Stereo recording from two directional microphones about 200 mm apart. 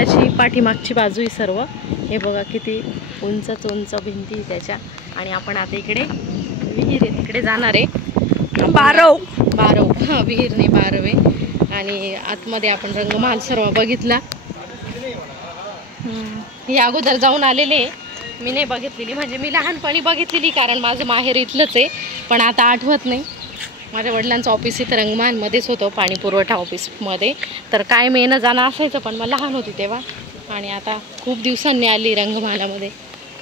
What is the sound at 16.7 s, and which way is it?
Speech, 45° right (ahead or behind).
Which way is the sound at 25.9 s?
20° right (ahead or behind).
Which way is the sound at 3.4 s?
30° left (ahead or behind).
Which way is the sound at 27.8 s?
20° right (ahead or behind).